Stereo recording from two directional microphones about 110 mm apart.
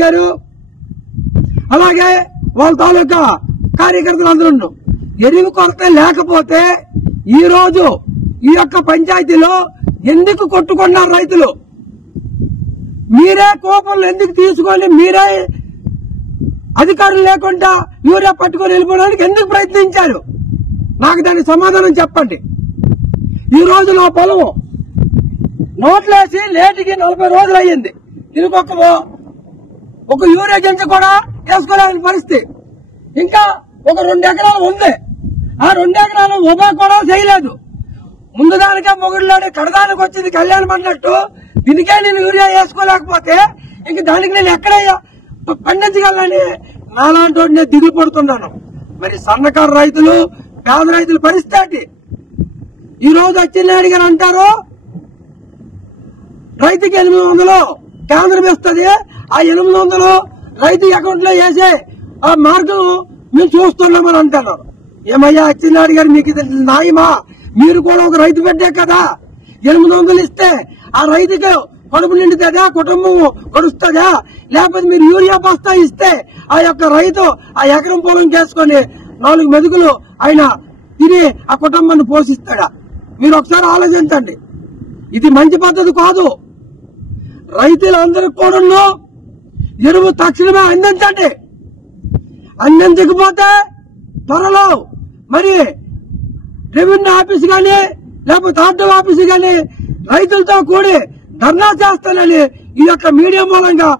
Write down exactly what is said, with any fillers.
అలాగే వాళ్ళ తాలూకా కార్యకర్తలందరూ ఎరువు కొరత లేకపోతే ఈ రోజు ఈ యొక్క పంచాయతీలో ఎందుకు కొట్టుకున్నారు రైతులు? మీరే కోపంలో ఎందుకు తీసుకొని మీరే అధికారులు లేకుండా యూరియా పట్టుకొని వెళ్ళిపోవడానికి ఎందుకు ప్రయత్నించారు? నాకు దానికి సమాధానం చెప్పండి. ఈ రోజు నా పొలం నోట్లేసి లేటికి నలభై రోజులు అయ్యింది. దీనికి ఒక ఒక యూరియా గింజ కూడా వేసుకోలేని పరిస్థితి. ఇంకా ఒక రెండు ఎకరాలు ఉంది. ఆ రెండు ఎకరాలు ఉబా కూడా చేయలేదు. ముందు దానికే మొగుడులాడే కడదానికి వచ్చింది కళ్యాణం అన్నట్టు దీనికే నేను యూరియా వేసుకోలేకపోతే ఇంక దానికి నేను ఎక్కడయ్యా పండించగలని నాలాంటి నేను దిగులు పడుతున్నాను. మరి సన్నకారు రైతులు పేద రైతుల పరిస్థితి ఈ రోజు అచ్చెన్నాయుడు గారు అంటారు రైతుకి ఎనిమిది వందలు కేంద్రం ఇస్తుంది, ఆ ఎనిమిది వందలు రైతు అకౌంట్ లో వేసే ఆ మార్గం మేము చూస్తున్నామని అంటున్నారు. ఏమయ్యా అచ్చెన్నాయుడు గారు మీకు ఇది న్యాయమా? మీరు కూడా ఒక రైతు బిడ్డే కదా. ఎనిమిది వందలు ఇస్తే ఆ రైతుకి కడుపు నిండుతుందా, కుటుంబం గడుస్తుందా? లేకపోతే మీరు యూరియా బస్తా ఇస్తే ఆ యొక్క రైతు ఆ ఎకరం పొలం చేసుకుని నాలుగు మెతుకులు ఆయన తిని ఆ కుటుంబాన్ని పోషిస్తాడా? మీరు ఒకసారి ఆలోచించండి. ఇది మంచి పద్ధతి కాదు. రైతులందరికీ కూడా ఎరువు తక్షణమే అందించండి. అందించకపోతే త్వరలో మరి రెవెన్యూ ఆఫీసు గాని లేకపోతే ఆర్డో ఆఫీసు గాని రైతులతో కూడి ధర్నా చేస్తానని ఈ యొక్క మీడియా మూలంగా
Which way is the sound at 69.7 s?
30° left (ahead or behind).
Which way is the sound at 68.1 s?
25° left (ahead or behind).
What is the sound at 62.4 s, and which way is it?
A man's voice, 30° left (ahead or behind).